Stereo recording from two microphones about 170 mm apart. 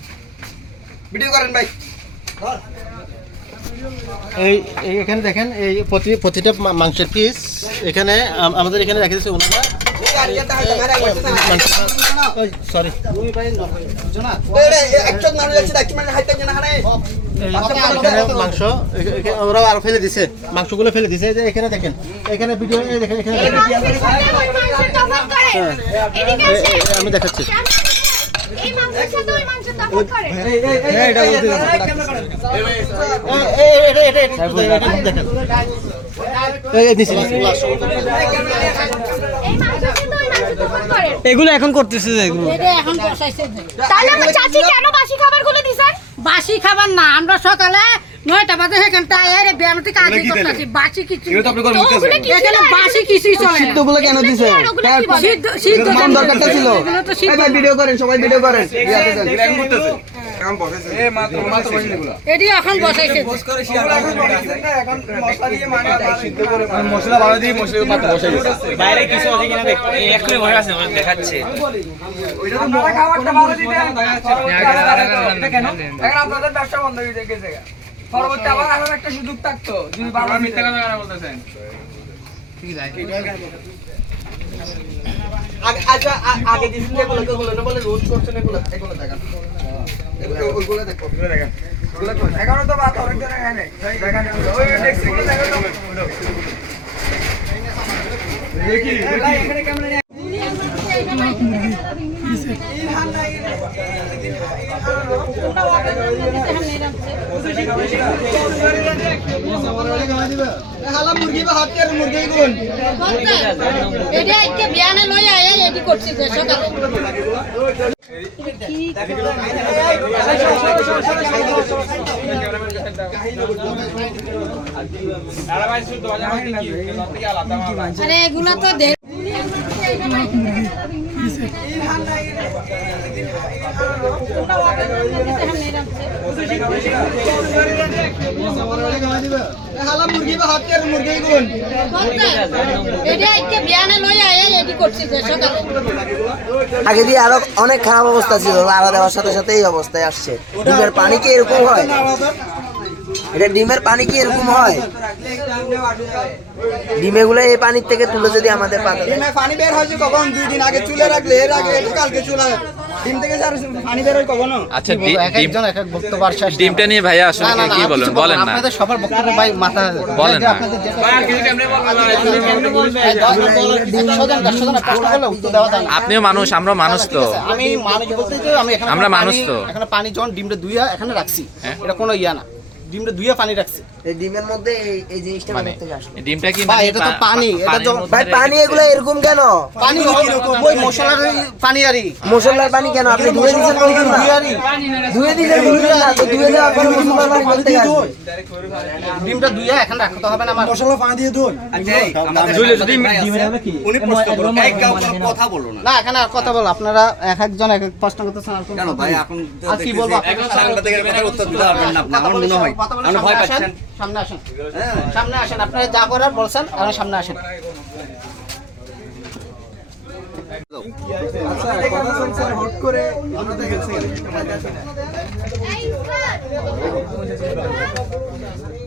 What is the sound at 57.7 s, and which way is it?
A man's voice, 35° right (ahead or behind).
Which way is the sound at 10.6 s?
30° left (ahead or behind).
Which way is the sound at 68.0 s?
20° right (ahead or behind).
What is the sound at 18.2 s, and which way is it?
A man's voice, 5° left (ahead or behind).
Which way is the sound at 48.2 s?
30° left (ahead or behind).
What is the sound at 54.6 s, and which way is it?
Speech, 35° left (ahead or behind).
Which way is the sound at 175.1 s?
15° left (ahead or behind).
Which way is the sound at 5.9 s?
65° left (ahead or behind).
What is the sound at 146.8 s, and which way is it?
Speech, 10° right (ahead or behind).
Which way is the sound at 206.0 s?
Centre (ahead or behind).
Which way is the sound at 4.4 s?
40° left (ahead or behind).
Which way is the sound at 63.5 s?
20° right (ahead or behind).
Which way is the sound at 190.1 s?
45° left (ahead or behind).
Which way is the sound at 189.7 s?
25° left (ahead or behind).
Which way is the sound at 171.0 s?
75° left (ahead or behind).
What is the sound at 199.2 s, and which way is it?
Speech, 20° right (ahead or behind).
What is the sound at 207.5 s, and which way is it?
Speech, 30° left (ahead or behind).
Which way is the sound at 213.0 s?
40° right (ahead or behind).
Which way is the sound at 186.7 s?
40° left (ahead or behind).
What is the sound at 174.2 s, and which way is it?
Speech, 30° left (ahead or behind).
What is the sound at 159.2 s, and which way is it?
Speech, 30° left (ahead or behind).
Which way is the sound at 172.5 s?
35° right (ahead or behind).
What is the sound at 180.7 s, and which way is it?
Speech, 10° right (ahead or behind).